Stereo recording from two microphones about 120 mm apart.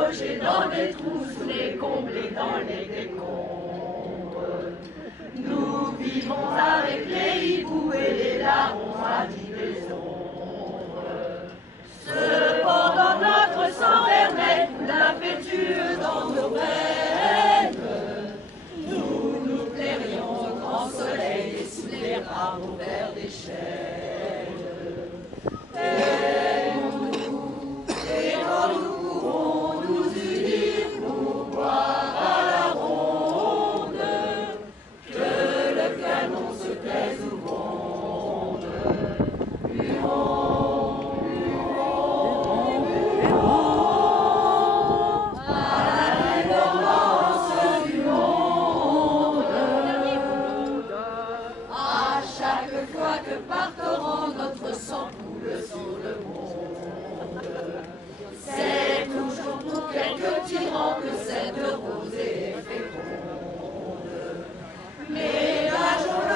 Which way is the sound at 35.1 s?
10° right (ahead or behind).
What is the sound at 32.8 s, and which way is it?
Choir, 25° right (ahead or behind).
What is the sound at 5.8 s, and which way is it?
Choir, 10° right (ahead or behind).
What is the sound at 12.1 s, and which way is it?
Choir, 15° right (ahead or behind).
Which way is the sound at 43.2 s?
40° right (ahead or behind).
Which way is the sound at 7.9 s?
20° right (ahead or behind).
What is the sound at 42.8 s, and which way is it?
Crowd, 15° right (ahead or behind).